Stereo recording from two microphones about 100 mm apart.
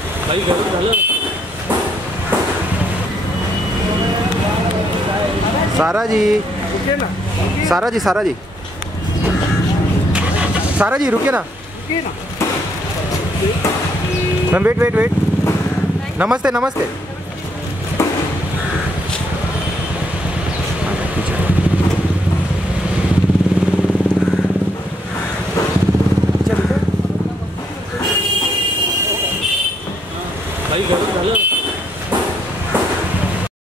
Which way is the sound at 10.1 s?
15° right (ahead or behind).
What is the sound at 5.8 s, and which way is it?
Speech, 5° right (ahead or behind).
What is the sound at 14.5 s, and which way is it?
Speech, 20° right (ahead or behind).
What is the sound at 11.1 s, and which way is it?
Speech, 15° right (ahead or behind).